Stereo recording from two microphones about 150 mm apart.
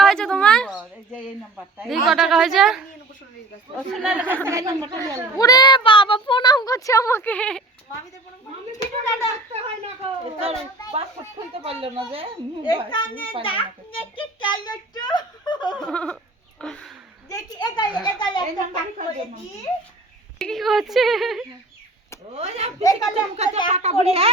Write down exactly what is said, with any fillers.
হয়েছে তোমার? কত টাকা হয়েছে? ওরে বাবা প্রণাম করছে আমাকে। কি করছে?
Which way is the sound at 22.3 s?
45° right (ahead or behind).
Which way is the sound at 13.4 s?
35° left (ahead or behind).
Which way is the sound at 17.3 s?
30° left (ahead or behind).